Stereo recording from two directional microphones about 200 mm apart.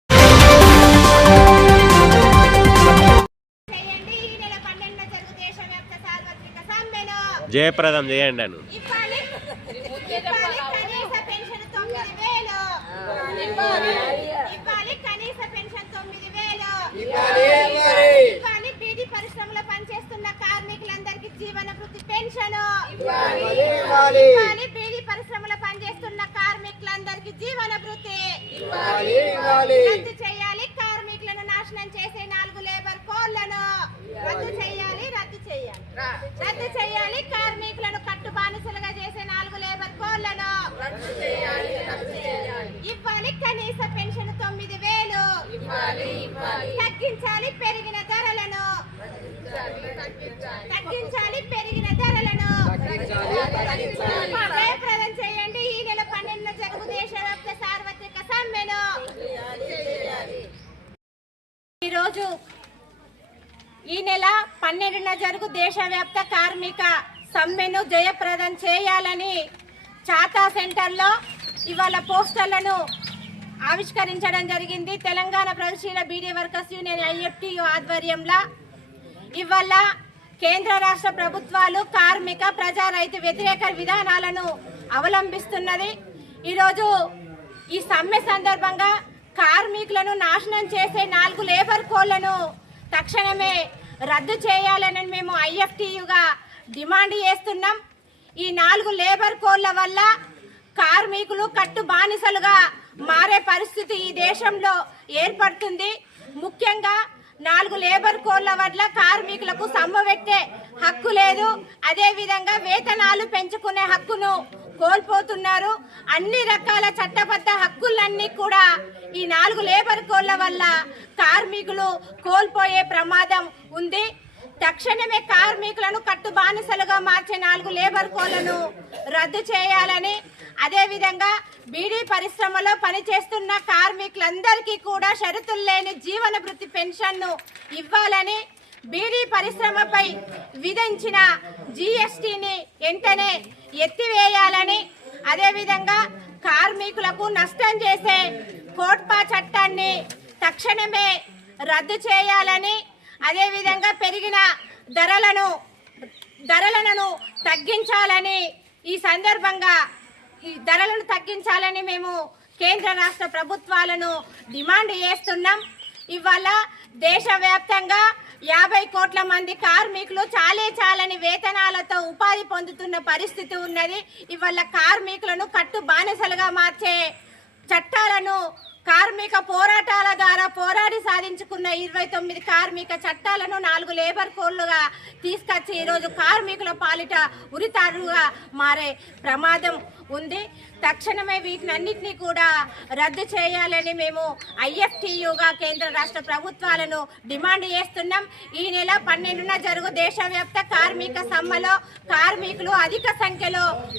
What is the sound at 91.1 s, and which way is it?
A woman's voice, 5° left (ahead or behind).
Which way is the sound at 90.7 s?
5° left (ahead or behind).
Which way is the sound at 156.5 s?
Centre (ahead or behind).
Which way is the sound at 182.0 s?
Centre (ahead or behind).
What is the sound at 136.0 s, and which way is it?
A woman's voice, centre (ahead or behind).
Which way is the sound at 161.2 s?
Centre (ahead or behind).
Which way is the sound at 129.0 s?
Centre (ahead or behind).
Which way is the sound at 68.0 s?
5° left (ahead or behind).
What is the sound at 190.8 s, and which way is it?
A woman's voice, centre (ahead or behind).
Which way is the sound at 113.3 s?
5° left (ahead or behind).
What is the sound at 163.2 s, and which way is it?
A woman's voice, centre (ahead or behind).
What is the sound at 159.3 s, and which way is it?
A woman's voice, centre (ahead or behind).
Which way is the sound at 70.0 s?
5° left (ahead or behind).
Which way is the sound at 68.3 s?
25° left (ahead or behind).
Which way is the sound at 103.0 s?
5° left (ahead or behind).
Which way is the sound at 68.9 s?
5° left (ahead or behind).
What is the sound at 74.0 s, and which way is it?
A woman's voice, 5° left (ahead or behind).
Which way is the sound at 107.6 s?
5° left (ahead or behind).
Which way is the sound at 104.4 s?
5° left (ahead or behind).